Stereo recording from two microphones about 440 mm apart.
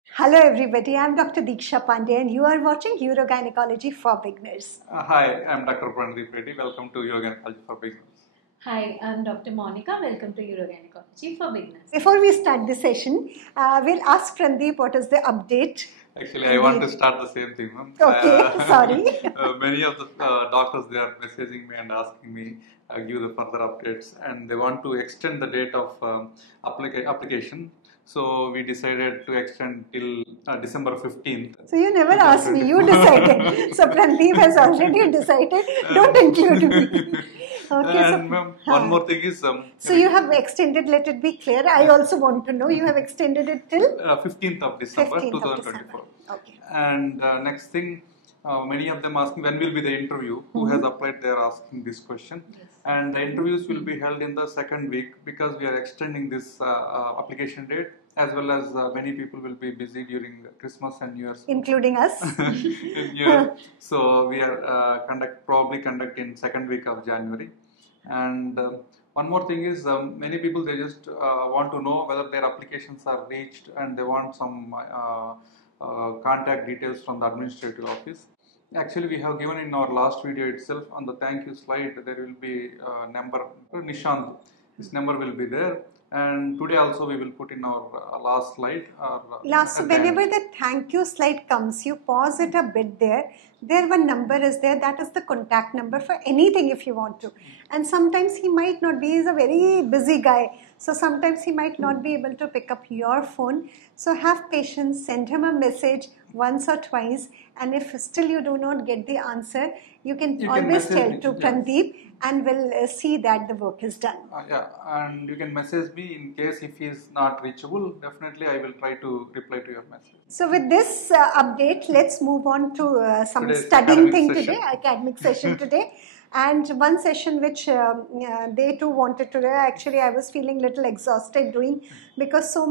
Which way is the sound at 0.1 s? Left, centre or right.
Right.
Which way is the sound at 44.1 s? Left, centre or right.
Left.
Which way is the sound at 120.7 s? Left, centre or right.
Right.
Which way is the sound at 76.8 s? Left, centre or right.
Left.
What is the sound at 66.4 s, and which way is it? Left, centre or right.
A man's voice, left.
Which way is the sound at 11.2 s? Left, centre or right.
Right.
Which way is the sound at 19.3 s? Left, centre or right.
Left.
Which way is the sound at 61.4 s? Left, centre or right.
Right.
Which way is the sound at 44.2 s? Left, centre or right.
Left.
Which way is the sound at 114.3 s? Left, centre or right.
Left.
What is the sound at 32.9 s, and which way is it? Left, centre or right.
Speech, left.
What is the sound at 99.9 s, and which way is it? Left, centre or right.
A woman's voice, right.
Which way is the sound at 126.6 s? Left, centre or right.
Right.